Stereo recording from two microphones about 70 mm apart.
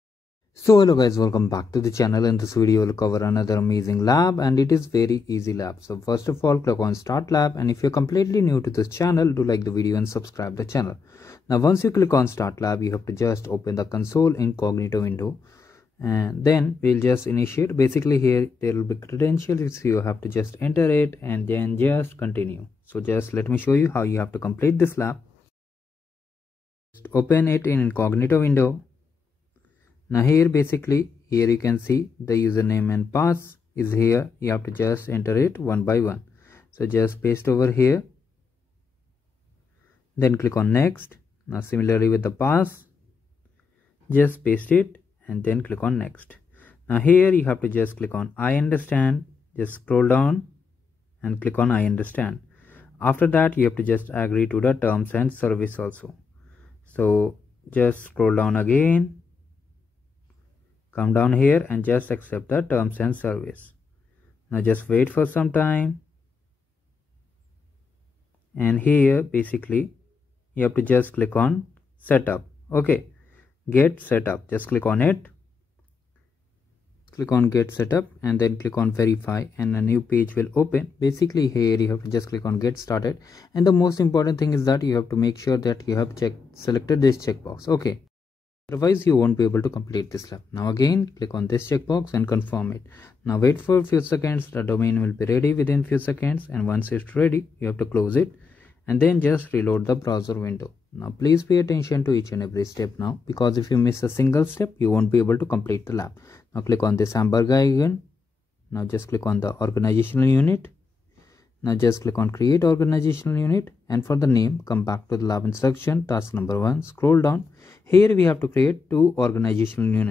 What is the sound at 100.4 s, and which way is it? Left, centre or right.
Speech, left.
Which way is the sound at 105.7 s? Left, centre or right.
Left.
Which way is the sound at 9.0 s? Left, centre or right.
Left.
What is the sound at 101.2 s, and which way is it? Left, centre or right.
Speech, left.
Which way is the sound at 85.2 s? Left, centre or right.
Left.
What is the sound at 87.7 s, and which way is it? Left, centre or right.
Speech, left.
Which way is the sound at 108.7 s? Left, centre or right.
Left.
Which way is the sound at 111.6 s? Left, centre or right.
Left.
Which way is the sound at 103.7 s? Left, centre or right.
Left.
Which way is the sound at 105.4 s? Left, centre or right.
Left.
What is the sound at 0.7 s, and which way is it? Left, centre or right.
Speech, left.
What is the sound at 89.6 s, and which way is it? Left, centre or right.
Speech, left.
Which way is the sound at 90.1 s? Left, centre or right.
Left.